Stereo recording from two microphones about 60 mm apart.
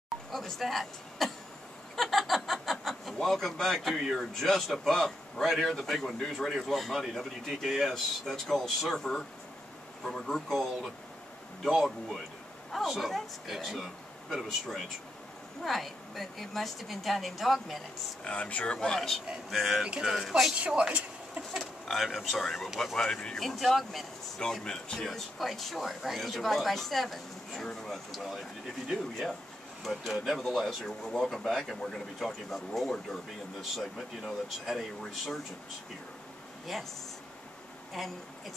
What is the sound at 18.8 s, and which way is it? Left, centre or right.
Speech, centre.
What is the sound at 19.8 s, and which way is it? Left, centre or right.
Speech, centre.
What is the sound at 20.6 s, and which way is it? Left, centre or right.
Speech, centre.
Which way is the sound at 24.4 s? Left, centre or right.
Centre.